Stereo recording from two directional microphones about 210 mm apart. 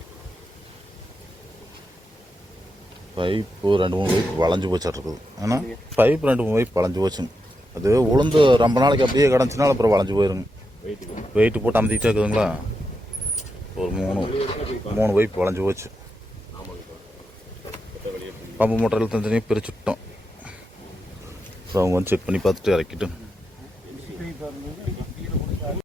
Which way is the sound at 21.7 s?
15° right (ahead or behind).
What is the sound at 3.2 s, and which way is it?
Speech, 25° right (ahead or behind).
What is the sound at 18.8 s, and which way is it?
Speech, 5° right (ahead or behind).